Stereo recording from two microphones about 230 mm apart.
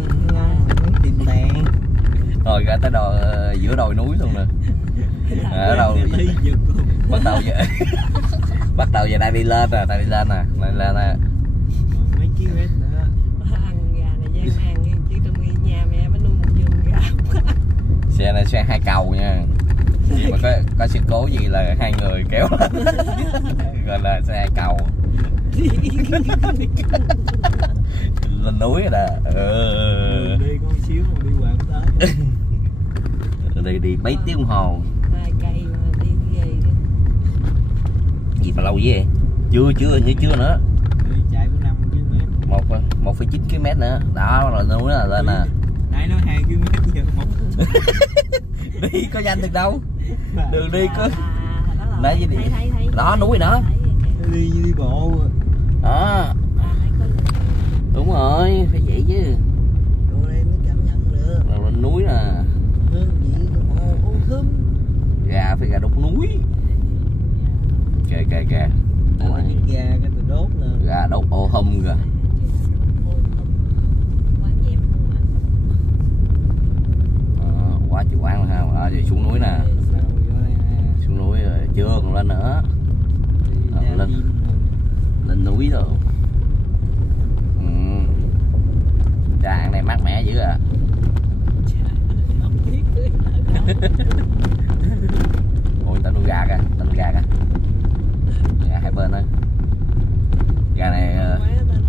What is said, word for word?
Tìm đèn. Rồi ra tới đò, giữa đồi núi luôn nè. Ở đâu bắt đầu giờ bắt đầu giờ đang đi lên nè, đang đi lên nè, lên lên nè. Mấy ký mét nữa. Ăn gà này gian ăn chứ trong nhà mẹ mới nuôi một vườn gà. Xe này xe hai cầu nha. Mà có có sự cố gì là hai người kéo lên. Gọi là xe hai cầu. Lên núi rồi nè. Ừ. Đi có xíu mà đi quạng tới. Đi đi mấy tiếng đồng hồ. Hai cây mà đi ghê đó. Gì mà lâu vậy? Chưa chưa như chưa nữa. Đi chạy có năm ki lô mét. một một phẩy chín ki lô mét nữa. Đó là núi là lên nè. Nãy nói hai ki lô mét giờ một. Đi có nhanh được đâu. Đường đi có. Nãy gì đi. Đó núi đó. Đi như đi bộ. Đó. Đúng rồi, phải vậy chứ. Rồi đây mới cảm nhận được. Rồi lên núi nè. Gà phải gà đục núi. Kìa kìa kìa. Gà cái từ đốt nè. Gà đốt ô hum kìa. Quá chịu ăn ha. Đó, rồi xuống núi nè. Xuống núi rồi chưa còn lên nữa. À, lên lên núi rồi. Ừ. Trà này mát mẻ dữ à. Ôi ta nuôi gà kìa, ta nuôi gà kìa. Gà hai bên thôi. Gà này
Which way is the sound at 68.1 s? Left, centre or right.
Centre.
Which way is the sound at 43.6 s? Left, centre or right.
Centre.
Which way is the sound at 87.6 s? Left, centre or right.
Centre.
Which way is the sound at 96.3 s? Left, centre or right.
Centre.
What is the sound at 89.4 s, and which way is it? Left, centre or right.
Speech, centre.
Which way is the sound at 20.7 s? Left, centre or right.
Centre.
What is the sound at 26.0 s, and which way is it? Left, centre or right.
Speech, centre.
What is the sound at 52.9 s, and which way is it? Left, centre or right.
Speech, centre.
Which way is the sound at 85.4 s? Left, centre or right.
Centre.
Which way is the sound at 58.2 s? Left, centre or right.
Centre.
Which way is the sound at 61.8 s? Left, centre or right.
Centre.